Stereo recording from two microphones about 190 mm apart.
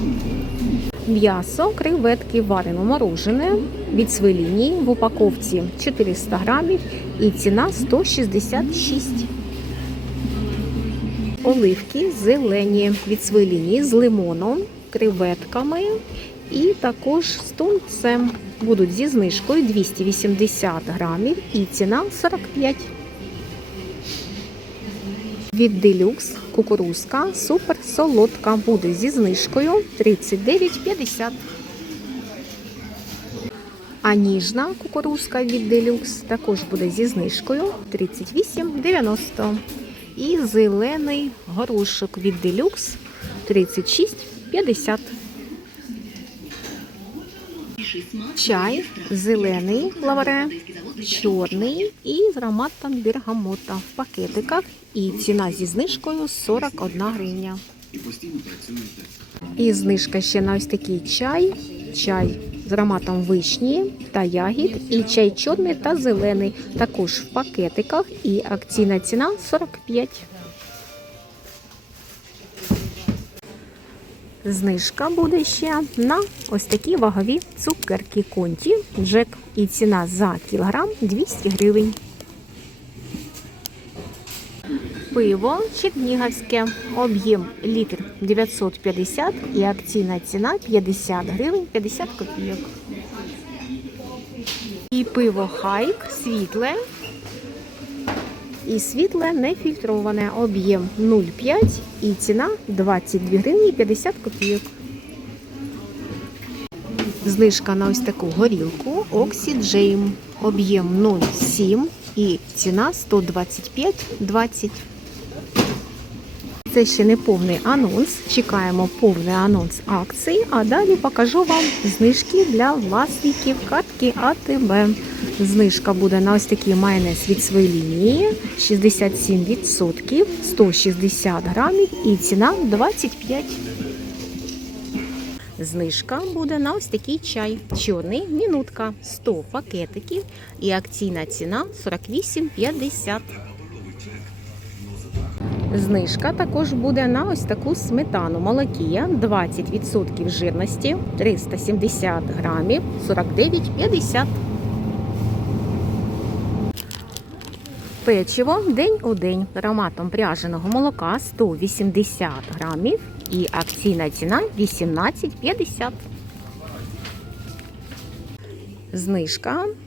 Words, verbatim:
М'ясо, креветки, варено морожене від Свилінії в упаковці чотириста грамів і ціна сто шістдесят шість. Оливки зелені від Свилінії з лимоном, креветками і також з тунцем. Будуть зі знижкою двісті вісімдесят грамів і ціна сорок п'ять. Від Делюкс кукурузка супер солодка буде зі знижкою тридцять дев'ять п'ятдесят. А ніжна кукурузка від Делюкс також буде зі знижкою тридцять вісім дев'яносто. І зелений горошок від Делюкс тридцять шість п'ятдесят. Чай зелений лавре, чорний і з ароматом бергамота в пакетиках. І ціна зі знижкою сорок одна гривня. І знижка ще на ось такий чай. Чай з ароматом вишні та ягід. І чай чорний та зелений також в пакетиках. І акційна ціна сорок п'ять. Знижка буде ще на ось такі вагові цукерки Конті Джек. І ціна за кілограм двісті гривень. Пиво чернігівське, об'єм літр дев'ятсот п'ятдесят і акційна ціна п'ятдесят гривень п'ятдесят копійок. І пиво Хайк світле і світле нефільтроване, об'єм нуль п'ять і ціна двадцять дві гривні п'ятдесят копійок. Знижка на ось таку горілку Оксіджейм, об'єм нуль сім і ціна сто двадцять п'ять двадцять. Це ще не повний анонс, чекаємо повний анонс акцій, а далі покажу вам знижки для власників картки А Те Бе. Знижка буде на ось такий майонез від Свилінії, шістдесят сім відсотків, сто шістдесят грамів і ціна двадцять п'ять. Знижка буде на ось такий чай чорний Мінутка, сто пакетиків і акційна ціна сорок вісім п'ятдесят. Знижка також буде на ось таку сметану Молокія, двадцять відсотків жирності, триста сімдесят грамів, сорок дев'ять п'ятдесят. Печиво день у день з ароматом пряженого молока сто вісімдесят грамів і акційна ціна вісімнадцять п'ятдесят. Знижка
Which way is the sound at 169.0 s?
15° left (ahead or behind).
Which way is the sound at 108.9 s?
15° right (ahead or behind).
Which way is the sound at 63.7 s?
10° left (ahead or behind).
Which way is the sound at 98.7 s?
15° left (ahead or behind).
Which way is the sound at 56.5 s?
15° left (ahead or behind).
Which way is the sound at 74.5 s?
15° left (ahead or behind).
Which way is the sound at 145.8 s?
20° left (ahead or behind).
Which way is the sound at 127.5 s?
5° left (ahead or behind).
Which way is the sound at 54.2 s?
20° left (ahead or behind).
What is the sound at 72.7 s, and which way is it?
Music, 35° right (ahead or behind).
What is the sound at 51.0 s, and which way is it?
Speech, 25° left (ahead or behind).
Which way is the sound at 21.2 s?
15° left (ahead or behind).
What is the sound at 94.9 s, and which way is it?
Speech, 5° left (ahead or behind).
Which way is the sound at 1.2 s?
20° left (ahead or behind).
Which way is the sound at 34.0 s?
20° left (ahead or behind).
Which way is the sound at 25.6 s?
15° left (ahead or behind).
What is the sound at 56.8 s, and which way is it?
Speech, centre (ahead or behind).